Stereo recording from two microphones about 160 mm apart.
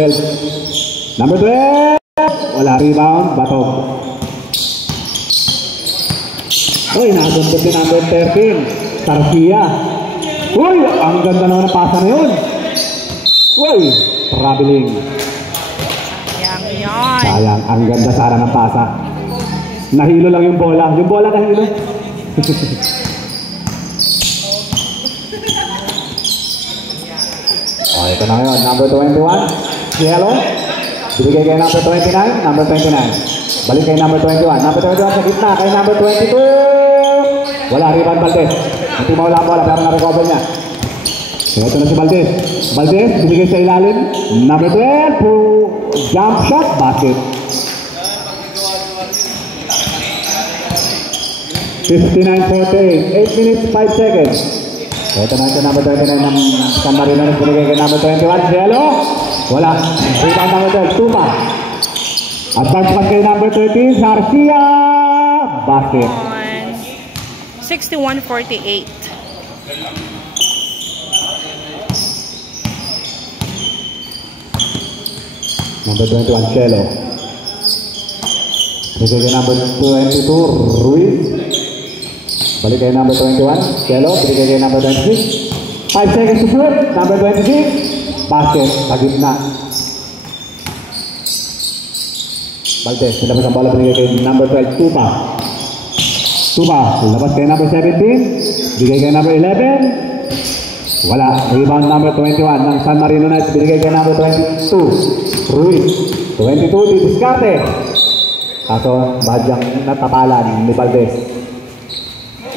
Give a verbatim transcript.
Number twelve. Wala, rebound, Batog. Uy, nakaganda si number thirteen. Tarsia. Uy, ang ganda naman ng pasa na yun. Uy, traveling. Sayang yan. Sayang, ang ganda sana ng pasa. Nahilo lang yung bola. Yung bola nahilo. Oh, ito na ngayon. Number twenty-one. Si Hello. Binigay kay number twenty-nine. Number twenty-nine. Balik kay number twenty-one. Number twenty-one sa gitna. Kay number twenty-two. Wala, rebound Valdez. Hindi mawala ang bola, pero na-recover niya. So, ito na si Valdez. Valdez, binigay sa ilalim. Number twelve. Jump shot. Basket. fifty-nine forty-eight. eight minutes, five seconds. So, ito na ito number twenty-nine ng San Marino. Binigay kay number twenty-one. Cielo. Wala. Rebound number twelve. Tuma. Advance pass kay number thirteen. Garcia. Basket. sixty-one forty-eight. Number twenty-one, Cielo. Balik kay number twenty-two, Ruiz. Balik kay number twenty-one, Cielo. Balik kay number twenty-six. five seconds to shoot. Number twenty-six. Basket. Sa gitna. Valdez. Silabas ang bola. Balik kay number twelve, Tupa. Tupa, labas kay number seventeen, bigay kay number eleven, wala, rebound number twenty-one ng San Marino Knights, bigay kay number twenty-two, Ruiz, twenty-two, didiskarte, kaso bahadyang natapalan ni Valdez.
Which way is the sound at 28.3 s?
20° right (ahead or behind).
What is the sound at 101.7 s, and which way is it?
Speech, 50° right (ahead or behind).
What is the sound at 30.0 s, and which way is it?
Speech, 35° right (ahead or behind).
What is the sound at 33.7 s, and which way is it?
Speech, 20° right (ahead or behind).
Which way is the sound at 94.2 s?
60° right (ahead or behind).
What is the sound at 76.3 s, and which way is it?
Speech, 55° right (ahead or behind).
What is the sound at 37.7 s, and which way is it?
Speech, 20° right (ahead or behind).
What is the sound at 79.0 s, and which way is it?
Speech, 25° right (ahead or behind).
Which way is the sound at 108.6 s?
15° right (ahead or behind).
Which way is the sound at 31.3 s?
25° right (ahead or behind).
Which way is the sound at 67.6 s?
10° right (ahead or behind).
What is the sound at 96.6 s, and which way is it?
Speech, 55° right (ahead or behind).